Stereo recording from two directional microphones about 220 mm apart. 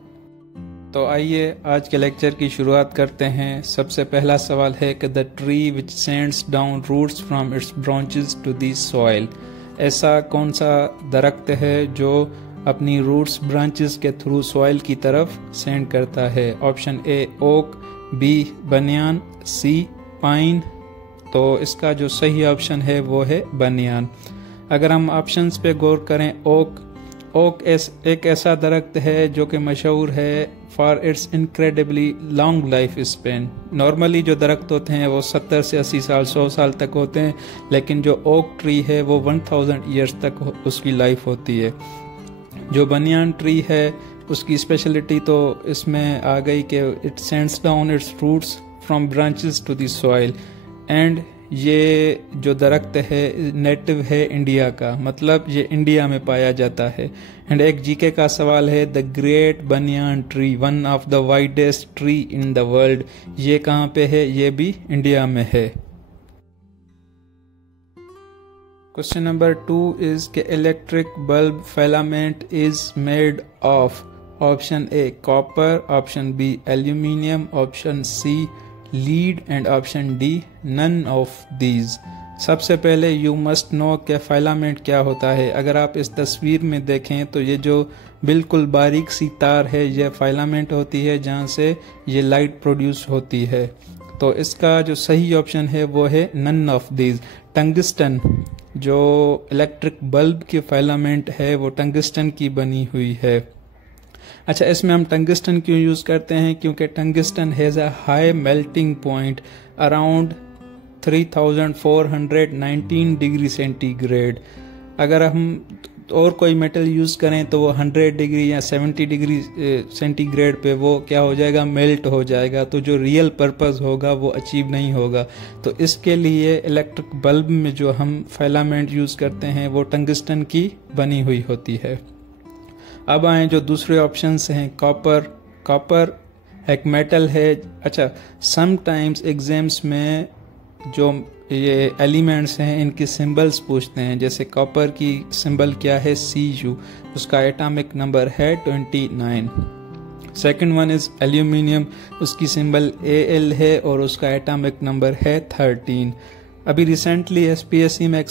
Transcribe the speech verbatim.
तो आइए आज के लेक्चर की शुरुआत करते हैं। सबसे पहला सवाल है कि the tree which sends down roots from its branches to the soil, ऐसा कौन सा दरख्त है जो अपनी रूट्स ब्रांचेस के थ्रू सॉइल की तरफ सेंड करता है। ऑप्शन ए ओक, बी बनियान, सी पाइन। तो इसका जो सही ऑप्शन है वो है बनियान। अगर हम ऑप्शंस पे गौर करें, ओक ओक एक ऐसा दरख्त है जो कि मशहूर है for its incredibly long life span. Normally जो दरख्त होते हैं वो सत्तर से अस्सी साल सौ साल तक होते हैं, लेकिन जो ओक ट्री है वो वन थाउजेंड ईयर्स तक उसकी लाइफ होती है। जो बनियान ट्री है उसकी स्पेशलिटी तो इसमें आ गई कि it sends down its roots from branches to the soil, and ये जो दरख्त है नेटिव है इंडिया का, मतलब ये इंडिया में पाया जाता है। एंड एक जीके का सवाल है, the great banyan tree one of the widest tree in the world, ये कहाँ पे है? ये भी इंडिया में है। क्वेश्चन नंबर टू इज के electric bulb filament is made of. Option A copper, option B aluminium, option C lead and option D none of these. सबसे पहले यू मस्ट नो कि फिलामेंट क्या होता है। अगर आप इस तस्वीर में देखें तो ये जो बिल्कुल बारीक सी तार है ये फिलामेंट होती है जहाँ से ये लाइट प्रोड्यूस होती है। तो इसका जो सही ऑप्शन है वो है नन ऑफ दीज। टंगस्टन जो इलेक्ट्रिक बल्ब की फिलामेंट है वो टंगस्टन की बनी हुई है। अच्छा, इसमें हम टंगस्टन क्यों यूज करते हैं? क्योंकि tungsten has a high melting point around three thousand four hundred nineteen degree centigrade. अगर हम और कोई मेटल यूज करें तो वो हंड्रेड डिग्री या सेवेंटी डिग्री सेंटीग्रेड पे वो क्या हो जाएगा? मेल्ट हो जाएगा। तो जो रियल पर्पस होगा वो अचीव नहीं होगा। तो इसके लिए इलेक्ट्रिक बल्ब में जो हम फिलामेंट यूज करते हैं वो टंगस्टन की बनी हुई होती है। अब आए जो दूसरे ऑप्शंस हैं, कॉपर। कॉपर एक मेटल है। अच्छा, समटाइम्स एग्जाम्स में जो ये एलिमेंट्स हैं इनकी सिंबल्स पूछते हैं। जैसे कॉपर की सिंबल क्या है? सी यू। उसका एटॉमिक नंबर है twenty nine. Second one is aluminium, उसकी सिंबल ए एल है और उसका एटॉमिक नंबर है थर्टीन। अभी recently S P S C में एक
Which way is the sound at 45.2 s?
50° right (ahead or behind).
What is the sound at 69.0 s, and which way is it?
Speech, 50° right (ahead or behind).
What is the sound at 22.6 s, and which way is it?
Speech, 50° right (ahead or behind).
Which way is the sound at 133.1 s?
50° right (ahead or behind).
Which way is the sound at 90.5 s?
45° right (ahead or behind).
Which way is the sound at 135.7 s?
50° right (ahead or behind).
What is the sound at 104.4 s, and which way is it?
Speech, 50° right (ahead or behind).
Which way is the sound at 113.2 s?
50° right (ahead or behind).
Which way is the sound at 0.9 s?
50° right (ahead or behind).